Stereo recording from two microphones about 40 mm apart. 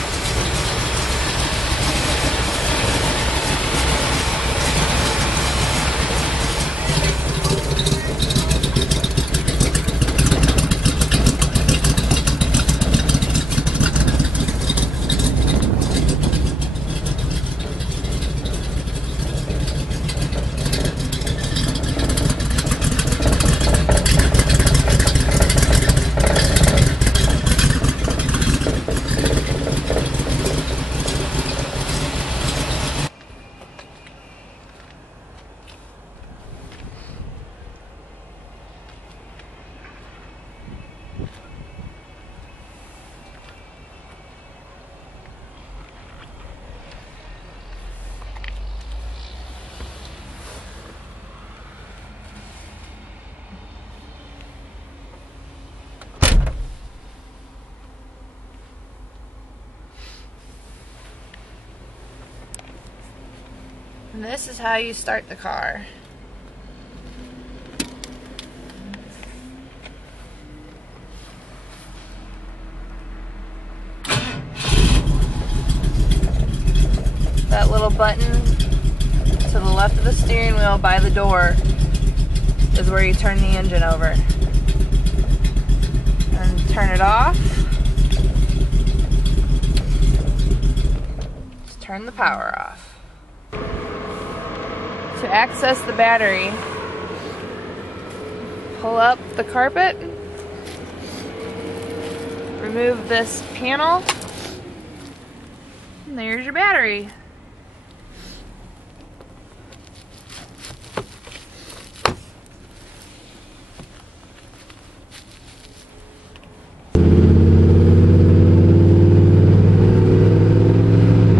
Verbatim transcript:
And this is how you start the car. That little button to the left of the steering wheel by the door is where you turn the engine over. And turn it off. Just turn the power off. To access the battery, pull up the carpet, remove this panel, and there's your battery.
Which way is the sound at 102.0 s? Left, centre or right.
Centre.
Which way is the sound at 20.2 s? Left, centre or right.
Centre.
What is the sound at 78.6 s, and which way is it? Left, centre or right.
Vehicle, left.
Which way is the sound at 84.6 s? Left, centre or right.
Left.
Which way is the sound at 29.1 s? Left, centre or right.
Right.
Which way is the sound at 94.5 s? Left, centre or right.
Left.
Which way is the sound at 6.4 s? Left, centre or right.
Centre.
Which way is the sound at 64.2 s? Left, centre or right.
Left.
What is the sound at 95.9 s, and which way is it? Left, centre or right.
Speech, right.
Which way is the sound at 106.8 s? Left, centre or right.
Centre.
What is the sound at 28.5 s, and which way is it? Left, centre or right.
Vehicle, centre.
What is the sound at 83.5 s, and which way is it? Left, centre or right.
Speech, left.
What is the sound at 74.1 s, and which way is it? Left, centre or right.
Vehicle, left.